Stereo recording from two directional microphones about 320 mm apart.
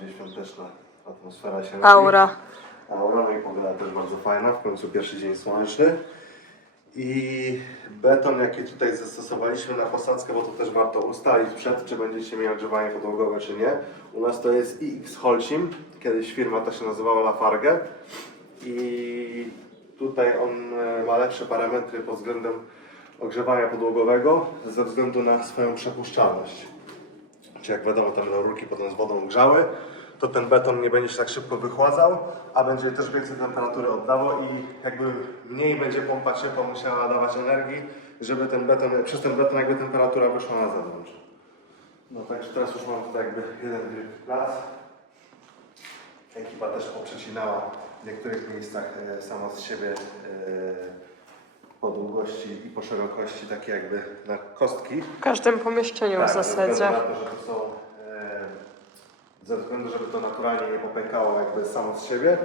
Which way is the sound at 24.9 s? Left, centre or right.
Left.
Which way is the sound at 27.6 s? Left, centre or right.
Left.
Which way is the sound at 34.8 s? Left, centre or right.
Centre.